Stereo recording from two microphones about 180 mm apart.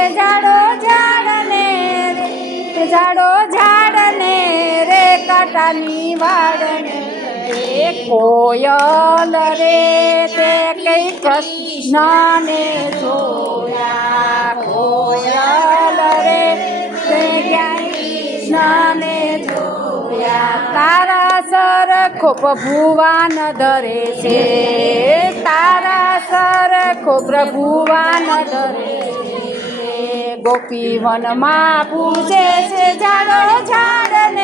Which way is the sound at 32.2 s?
5° left (ahead or behind).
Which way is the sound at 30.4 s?
10° left (ahead or behind).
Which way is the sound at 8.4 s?
10° left (ahead or behind).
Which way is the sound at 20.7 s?
10° left (ahead or behind).